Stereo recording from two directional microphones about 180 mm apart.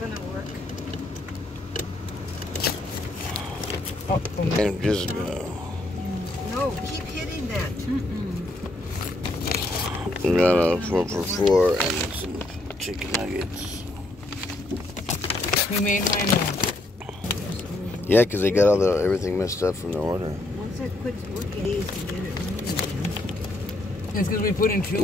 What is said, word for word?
gonna work. Oh, and just go. No, keep hitting that. Mm-mm. We got a four for four and some chicken nuggets. You made mine up. Yeah, because they got all the everything messed up from the order. Once it quits working, days to get it running again. It's because we put in two.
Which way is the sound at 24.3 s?
50° left (ahead or behind).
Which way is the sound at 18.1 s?
10° left (ahead or behind).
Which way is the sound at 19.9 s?
10° right (ahead or behind).